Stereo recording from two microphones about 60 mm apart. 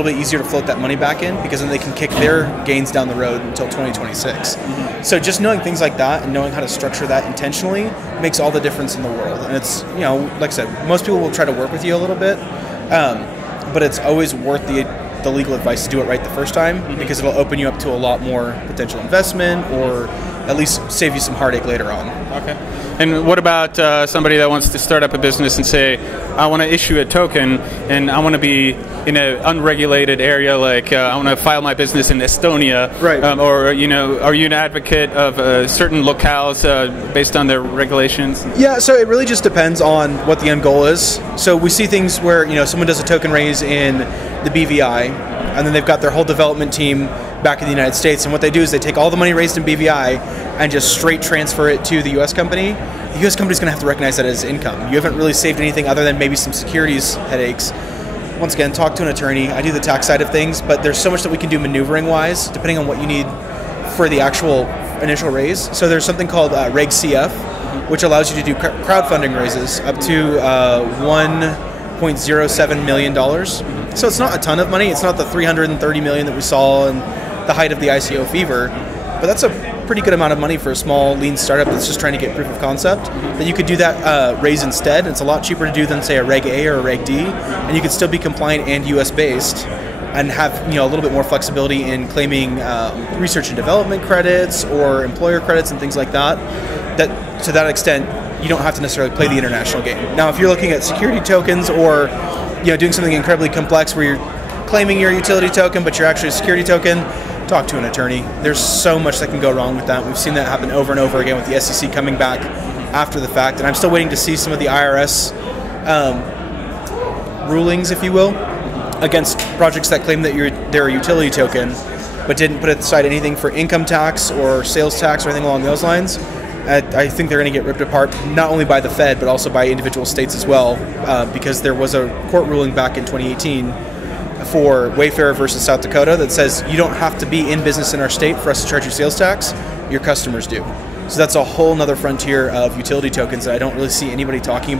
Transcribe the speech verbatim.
A little bit easier to float that money back in because then they can kick their gains down the road until twenty twenty-six. Mm-hmm. So just knowing things like that and knowing how to structure that intentionally makes all the difference in the world. And it's, you know, like I said, most people will try to work with you a little bit, um, but it's always worth the the legal advice to do it right the first time, mm-hmm. because it'll open you up to a lot more potential investment or at least save you some heartache later on. Okay. And what about uh, somebody that wants to start up a business and say, I want to issue a token and I want to be in an unregulated area, like uh, I want to file my business in Estonia, right? Um, or, you know, are you an advocate of uh, certain locales uh, based on their regulations? Yeah, so it really just depends on what the end goal is. So we see things where, you know, someone does a token raise in the B V I, and then they've got their whole development team back in the United States, and what they do is they take all the money raised in B V I and just straight transfer it to the U S company. The U S company's going to have to recognize that as income. You haven't really saved anything other than maybe some securities headaches. Once again, talk to an attorney. I do the tax side of things, but there's so much that we can do maneuvering-wise, depending on what you need for the actual initial raise. So there's something called uh, Reg C F, which allows you to do crowdfunding raises up to uh, one point zero seven million dollars. So it's not a ton of money. It's not the three hundred thirty million dollars that we saw in the height of the I C O fever, but that's a pretty good amount of money for a small, lean startup that's just trying to get proof of concept. Then you could do that uh, raise instead. It's a lot cheaper to do than, say, a Reg A or a Reg D, and you could still be compliant and U S based and have, you know, a little bit more flexibility in claiming uh, research and development credits or employer credits and things like that. That to that extent, you don't have to necessarily play the international game. Now, if you're looking at security tokens or, you know, doing something incredibly complex where you're claiming your utility token, but you're actually a security token, talk to an attorney. There's so much that can go wrong with that. We've seen that happen over and over again with the S E C coming back after the fact, and I'm still waiting to see some of the I R S um, rulings, if you will, against projects that claim that you're, they're a utility token, but didn't put aside anything for income tax or sales tax or anything along those lines. I, I think they're going to get ripped apart, not only by the Fed, but also by individual states as well, uh, because there was a court ruling back in twenty eighteen for Wayfair versus South Dakota that says you don't have to be in business in our state for us to charge you sales tax, your customers do. So that's a whole nother frontier of utility tokens that I don't really see anybody talking about.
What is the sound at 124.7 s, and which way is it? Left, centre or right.
Speech, centre.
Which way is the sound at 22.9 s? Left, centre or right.
Centre.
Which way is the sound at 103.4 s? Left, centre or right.
Centre.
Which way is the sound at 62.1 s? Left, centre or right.
Centre.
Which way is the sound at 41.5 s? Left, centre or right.
Centre.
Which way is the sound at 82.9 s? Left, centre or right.
Centre.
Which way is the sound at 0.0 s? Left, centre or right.
Centre.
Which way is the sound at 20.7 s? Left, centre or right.
Centre.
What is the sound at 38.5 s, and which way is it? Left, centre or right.
Speech, centre.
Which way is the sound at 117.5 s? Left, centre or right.
Centre.